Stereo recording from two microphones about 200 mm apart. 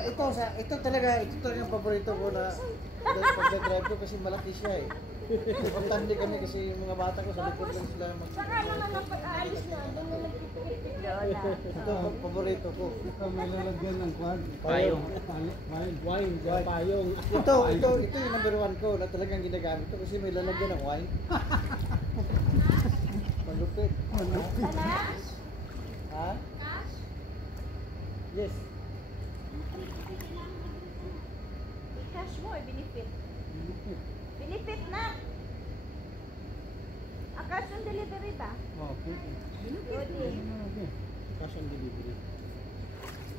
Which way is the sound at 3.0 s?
5° right (ahead or behind).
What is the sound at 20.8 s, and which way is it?
Speech, 20° left (ahead or behind).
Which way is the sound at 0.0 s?
15° left (ahead or behind).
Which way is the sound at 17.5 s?
20° left (ahead or behind).